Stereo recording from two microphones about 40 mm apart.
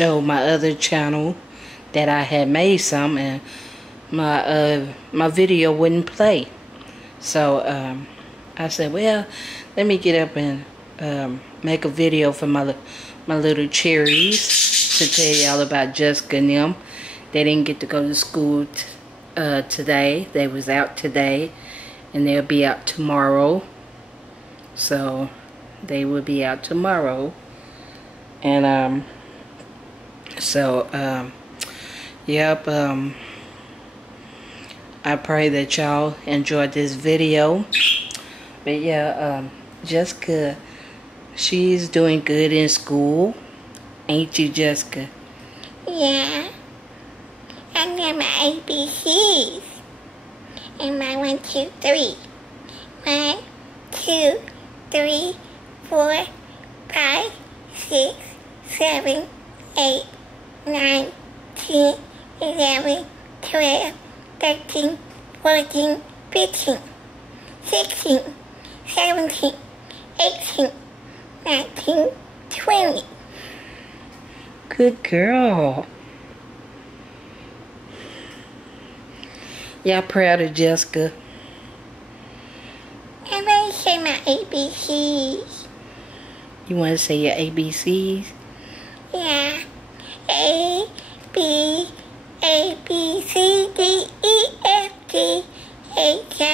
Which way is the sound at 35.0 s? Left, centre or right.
Centre.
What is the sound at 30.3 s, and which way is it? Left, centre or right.
Speech, centre.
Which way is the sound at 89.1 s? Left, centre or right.
Right.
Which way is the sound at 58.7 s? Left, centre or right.
Right.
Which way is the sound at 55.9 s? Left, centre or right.
Right.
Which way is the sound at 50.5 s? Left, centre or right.
Right.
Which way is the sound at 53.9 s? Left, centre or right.
Right.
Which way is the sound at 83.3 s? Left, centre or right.
Right.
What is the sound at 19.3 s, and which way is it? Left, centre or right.
Speech, right.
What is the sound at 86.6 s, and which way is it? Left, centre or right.
Speech, right.